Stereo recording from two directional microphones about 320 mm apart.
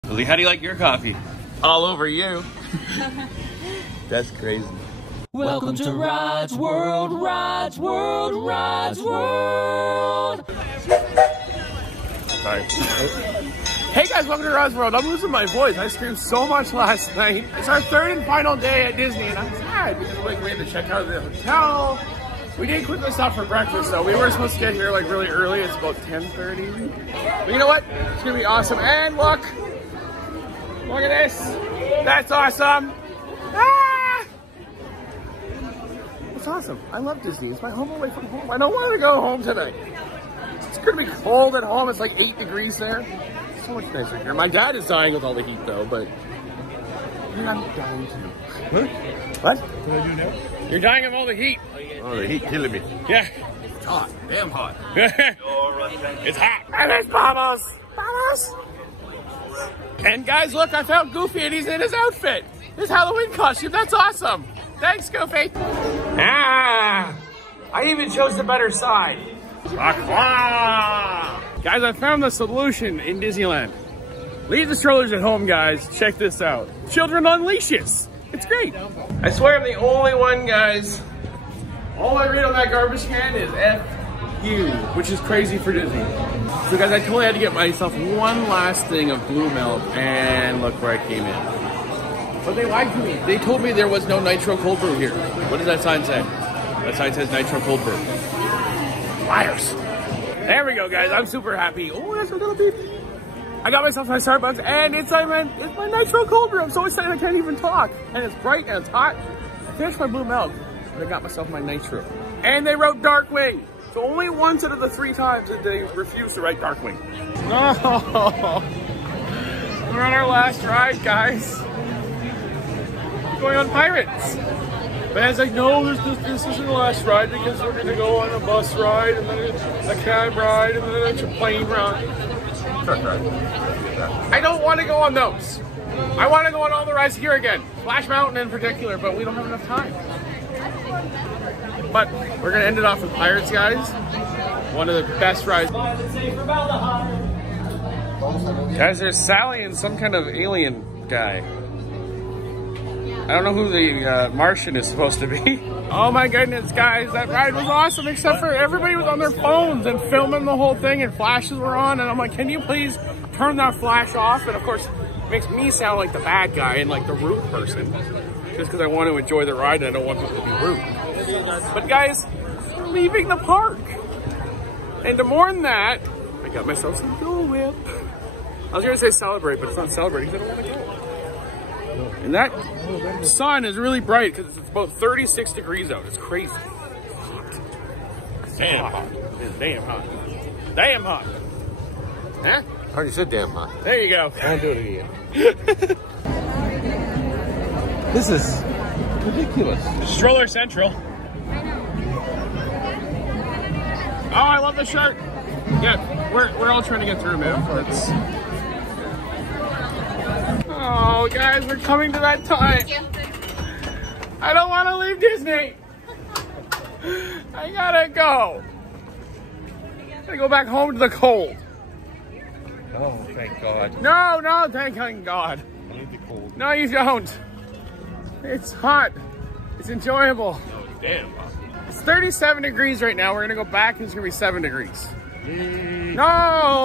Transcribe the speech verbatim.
Lily, how do you like your coffee? All over you. That's crazy. Welcome to Rod's World, Rod's World, Rod's World. Sorry. Hey guys, welcome to Rod's World. I'm losing my voice. I screamed so much last night. It's our third and final day at Disney, and I'm sad because like we had to check out of the hotel. We didn't quickly stop for breakfast though. We were supposed to get here like really early. It's about ten thirty. But you know what? It's gonna be awesome. And look, look at this. That's awesome. Ah! It's awesome. I love Disney. It's my home away from home. I don't want to go home tonight. It's gonna be cold at home. It's like eight degrees there. It's so much nicer here. My dad is dying with all the heat though, but I'm dying too. Huh? What? What do I do now? You're dying of all the heat. Oh, the heat killing me. Yeah. It's hot. Damn hot. It's hot. And there's Vamos. Vamos. And guys, look, I found Goofy and he's in his outfit. His Halloween costume. That's awesome. Thanks, Goofy. Ah, I even chose the better side. Guys, I found the solution in Disneyland. Leave the strollers at home, guys. Check this out. Children on leashes. It's great. I swear I'm the only one, guys. All I read on that garbage can is F U, which is crazy for Disney. So guys, I totally had to get myself one last thing of blue milk, and look where I came in. But they lied to me. They told me there was no nitro cold brew here. What does that sign say? That sign says nitro cold brew. Liars. There we go, guys. I'm super happy. Oh, that's a little beep. I got myself my Starbucks, and it's like my, it's my nitro cold brew. I'm so excited I can't even talk. And it's bright and it's hot. I finished my blue milk, but I got myself my nitro. And they wrote Darkwing. So only once out of the three times that they refused to write Darkwing. Oh, we're on our last ride, guys. Going on Pirates. But I was like, no, this, this, this isn't the last ride because we're gonna go on a bus ride and then a cab ride and then a plane ride. I don't want to go on those. I want to go on all the rides here again. Splash Mountain in particular, but we don't have enough time. But we're gonna end it off with Pirates, guys. One of the best rides. Guys, there's Sally and some kind of alien guy. I don't know who the uh, Martian is supposed to be. Oh my goodness, guys, that ride was awesome, except for everybody was on their phones and filming the whole thing and flashes were on, and I'm like, can you please turn that flash off? And of course, it makes me sound like the bad guy and like the rude person, just because I want to enjoy the ride and I don't want people to be rude. But guys, we're leaving the park. And to more than that, I got myself some Dole Whip. I was gonna say celebrate, but it's not celebrating because I don't want to go. And that sun is really bright because it's about thirty-six degrees out. It's crazy. It's damn hot. It's damn hot. Damn hot. Huh? I already said damn hot. There you go. I'll do it again. This is ridiculous. Stroller Central. I know. Oh, I love the shirt. Yeah, we're, we're all trying to get through, man. That's... Oh, guys, we're coming to that time. I don't want to leave Disney. I gotta go. I gotta go back home to the cold. Oh, thank God. No, no, thank God. I need the cold. No, you don't. It's hot. It's enjoyable. Oh, damn. It's thirty-seven degrees right now. We're gonna go back and it's gonna be seven degrees. Mm. No!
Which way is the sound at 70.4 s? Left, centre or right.
Centre.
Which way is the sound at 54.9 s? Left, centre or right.
Right.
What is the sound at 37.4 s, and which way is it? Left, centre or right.
A man's voice, centre.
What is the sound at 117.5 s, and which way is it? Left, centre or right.
Speech, centre.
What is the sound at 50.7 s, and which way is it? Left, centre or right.
A man's voice, right.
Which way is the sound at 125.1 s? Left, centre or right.
Centre.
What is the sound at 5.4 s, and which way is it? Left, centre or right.
Music, centre.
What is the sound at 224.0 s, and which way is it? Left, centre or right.
Speech, centre.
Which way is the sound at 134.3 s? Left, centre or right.
Centre.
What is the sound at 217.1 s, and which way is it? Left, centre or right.
Speech, centre.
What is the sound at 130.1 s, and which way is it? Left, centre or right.
A man's voice, centre.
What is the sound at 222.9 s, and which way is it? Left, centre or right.
A man's voice, left.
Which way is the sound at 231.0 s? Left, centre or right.
Left.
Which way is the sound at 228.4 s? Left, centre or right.
Centre.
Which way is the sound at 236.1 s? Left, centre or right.
Centre.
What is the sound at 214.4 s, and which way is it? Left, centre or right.
Speech, centre.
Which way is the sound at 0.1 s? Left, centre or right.
Centre.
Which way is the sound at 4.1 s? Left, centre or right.
Centre.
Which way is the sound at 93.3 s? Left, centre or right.
Centre.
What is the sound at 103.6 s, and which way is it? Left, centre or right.
A man's voice, centre.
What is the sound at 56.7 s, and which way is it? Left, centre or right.
A man's voice, centre.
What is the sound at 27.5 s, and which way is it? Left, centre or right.
A man's voice, centre.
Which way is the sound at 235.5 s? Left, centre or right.
Left.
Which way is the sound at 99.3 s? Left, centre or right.
Centre.